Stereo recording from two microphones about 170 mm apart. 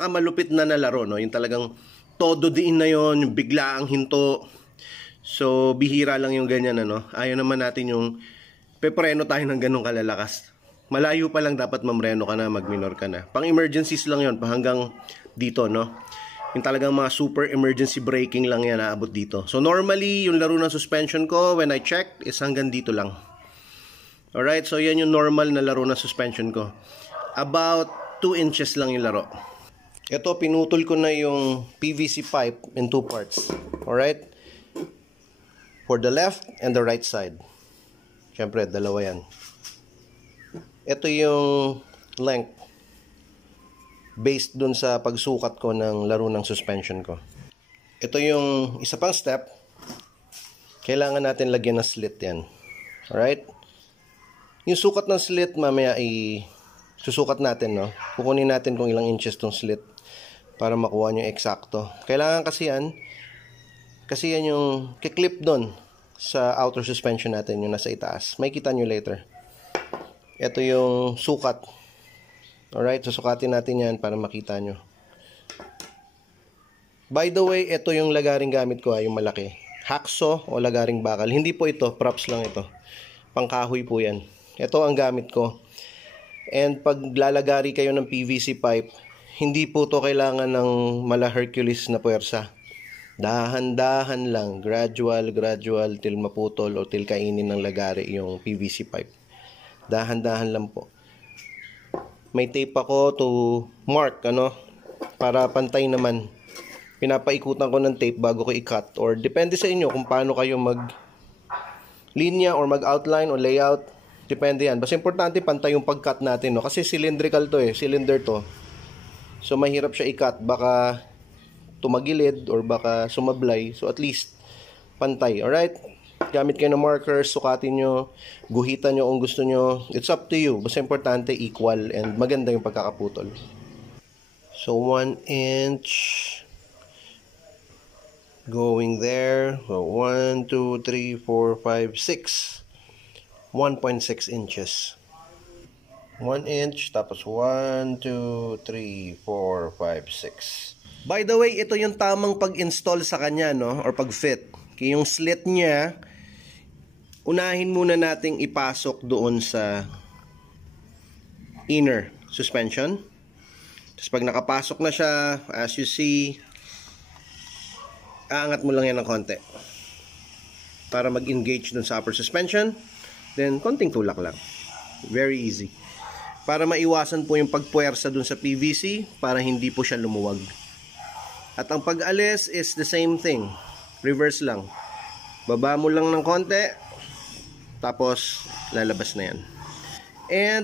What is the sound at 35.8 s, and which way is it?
Speech, 15° right (ahead or behind).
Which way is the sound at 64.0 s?
10° right (ahead or behind).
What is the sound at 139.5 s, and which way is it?
Speech, 10° left (ahead or behind).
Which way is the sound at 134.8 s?
5° right (ahead or behind).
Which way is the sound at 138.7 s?
Centre (ahead or behind).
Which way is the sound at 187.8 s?
10° right (ahead or behind).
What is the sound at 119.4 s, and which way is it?
Speech, 10° right (ahead or behind).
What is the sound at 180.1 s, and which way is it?
Speech, 5° left (ahead or behind).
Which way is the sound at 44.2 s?
10° right (ahead or behind).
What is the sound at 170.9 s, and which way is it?
Speech, 5° right (ahead or behind).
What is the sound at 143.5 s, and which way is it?
Speech, 5° right (ahead or behind).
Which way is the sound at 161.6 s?
5° right (ahead or behind).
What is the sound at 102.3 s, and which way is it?
Speech, 10° right (ahead or behind).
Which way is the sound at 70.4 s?
15° right (ahead or behind).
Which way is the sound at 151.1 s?
10° right (ahead or behind).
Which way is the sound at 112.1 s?
5° right (ahead or behind).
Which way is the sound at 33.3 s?
10° right (ahead or behind).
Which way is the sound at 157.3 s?
10° right (ahead or behind).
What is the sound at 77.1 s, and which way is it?
A man's voice, 15° right (ahead or behind).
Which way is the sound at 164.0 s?
5° right (ahead or behind).